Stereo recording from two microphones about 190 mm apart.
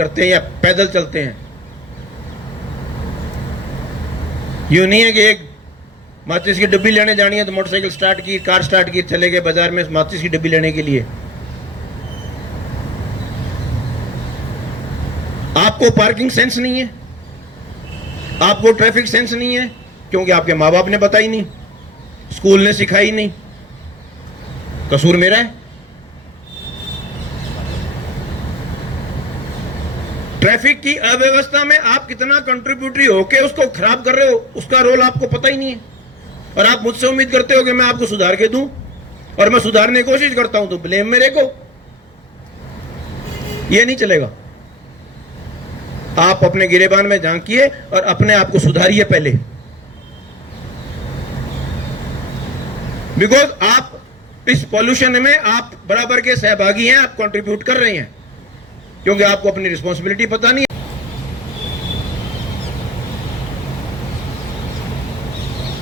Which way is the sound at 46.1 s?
40° right (ahead or behind).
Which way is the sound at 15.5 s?
40° right (ahead or behind).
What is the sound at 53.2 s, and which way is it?
A man's voice, 40° right (ahead or behind).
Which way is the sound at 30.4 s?
40° right (ahead or behind).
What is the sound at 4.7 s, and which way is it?
A man's voice, 40° right (ahead or behind).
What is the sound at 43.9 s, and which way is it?
Speech, 45° right (ahead or behind).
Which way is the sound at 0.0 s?
40° right (ahead or behind).